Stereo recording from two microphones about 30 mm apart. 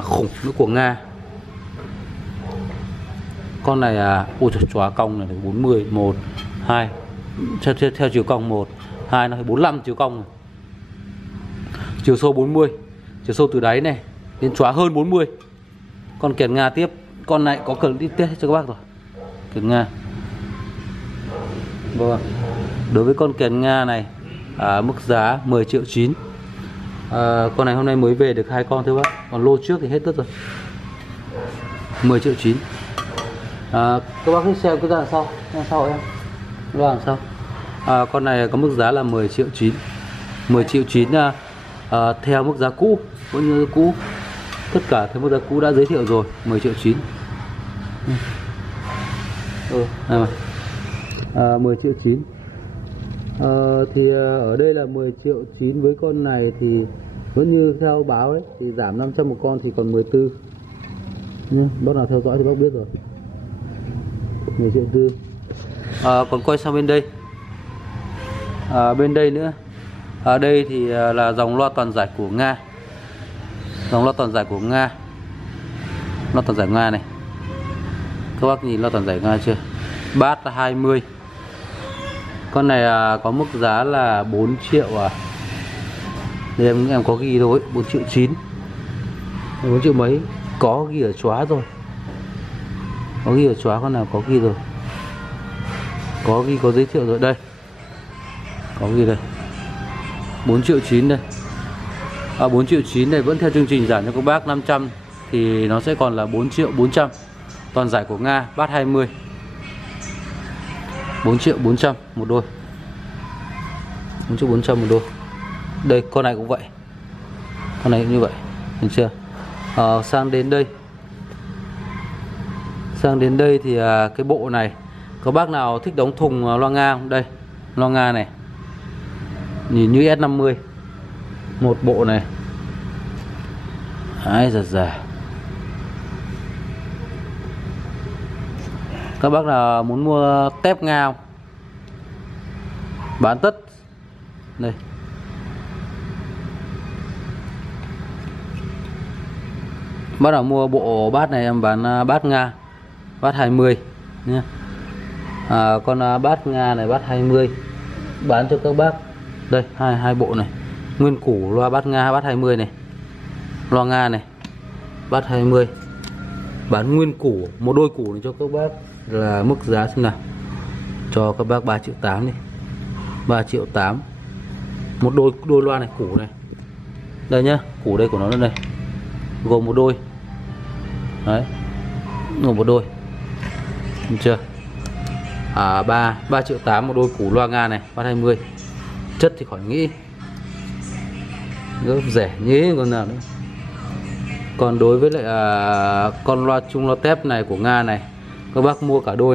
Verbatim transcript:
khủng nữa của Nga. Con này à, ui trời, chóa cong này bốn mươi, một, hai, theo, theo, theo chiều cong một, hai, nó bốn mươi lăm chiều cong này. Chiều sâu bốn mươi, chiều sâu từ đáy này đến chóa hơn bốn mươi. Con kèn Nga tiếp, con này có cần đi test cho các bác rồi. Kèn Nga. Vâng. Đối với con kèn Nga này à, mức giá mười triệu chín. À, con này hôm nay mới về được hai con thưa bác. Còn lô trước thì hết tất rồi. mười triệu chín. À, các bác hãy xem cái dàn sau, dàn sau em. Dàn sau. À, con này có mức giá là mười triệu chín. mười triệu chín à, à, theo mức giá cũ, vẫn như cũ. Tất cả theo mức giá cũ đã giới thiệu rồi, mười triệu chín. Ừ, này mà. À, mười triệu chín. À, thì ở đây là mười triệu chín với con này thì vẫn như theo báo đấy, thì giảm năm trăm một con thì còn mười tư. Nhá, bác nào theo dõi thì bác biết rồi. mười triệu tư. À, còn quay sang bên đây. À, bên đây nữa. Ở đây thì là dòng loa toàn giải của Nga. Dòng loa toàn giải của Nga. Loa toàn giải Nga này. Các bác nhìn loa toàn giải Nga chưa? Bass là hai mươi. Con này à, có mức giá là bốn triệu à. Đây em em có ghi thôi, bốn triệu chín. bốn triệu mấy, có ghi ở chóa rồi. Có ghi ở chóa, con nào có ghi rồi. Có ghi, có giới thiệu rồi đây. Có ghi đây. bốn triệu chín đây. À, bốn triệu chín này vẫn theo chương trình giảm cho các bác năm trăm thì nó sẽ còn là bốn triệu bốn trăm. Toàn giải của Nga, bass hai mươi. bốn triệu bốn trăm một đôi. bốn triệu bốn trăm một đôi. Đây con này cũng vậy. Con này cũng như vậy. Được chưa? À, sang đến đây. Sang đến đây thì à, cái bộ này các bác nào thích đóng thùng loa Nga không? Đây, loa Nga này. Nhìn như S năm mươi. Một bộ này. Ai giật già. Các bác nào muốn mua tép Nga không? Bán tất. Đây. Bác nào mua bộ bát này em bán bát Nga. Bát hai mươi nhé. À, con bát Nga này bát hai mươi. Bán cho các bác. Đây, hai hai bộ này. Nguyên củ loa bát Nga bát hai mươi này. Loa Nga này. Bát hai mươi. Bán nguyên củ, một đôi củ này cho các bác là mức giá xem nào. Cho các bác ba triệu tám đi. ba triệu tám. Một đôi đôi loa này củ này. Đây nhá, củ đây của nó đây. Gồm một đôi. Đấy. Gồm một đôi. Được chưa? À ba ba triệu tám một đôi củ loa Nga này, bát hai mươi. Chất thì khỏi nghĩ. Rất rẻ nhé còn nào nữa. Còn đối với lại à, con loa chung loa tép này của Nga này, các bác mua cả đôi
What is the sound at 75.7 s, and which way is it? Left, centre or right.
Vehicle, centre.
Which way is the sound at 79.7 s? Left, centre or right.
Centre.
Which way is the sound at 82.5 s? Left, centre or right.
Centre.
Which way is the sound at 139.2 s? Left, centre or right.
Left.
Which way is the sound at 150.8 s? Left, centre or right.
Centre.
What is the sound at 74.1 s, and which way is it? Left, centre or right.
A man's voice, left.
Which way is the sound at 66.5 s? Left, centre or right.
Centre.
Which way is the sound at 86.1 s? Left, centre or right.
Centre.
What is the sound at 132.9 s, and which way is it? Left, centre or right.
Vehicle, centre.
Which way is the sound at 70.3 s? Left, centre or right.
Left.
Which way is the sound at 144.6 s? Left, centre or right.
Centre.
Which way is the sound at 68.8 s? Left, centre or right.
Left.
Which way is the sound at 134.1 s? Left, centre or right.
Left.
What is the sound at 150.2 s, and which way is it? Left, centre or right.
Speech, left.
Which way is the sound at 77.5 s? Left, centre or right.
Centre.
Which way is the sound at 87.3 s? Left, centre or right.
Left.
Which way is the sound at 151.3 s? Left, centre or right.
Centre.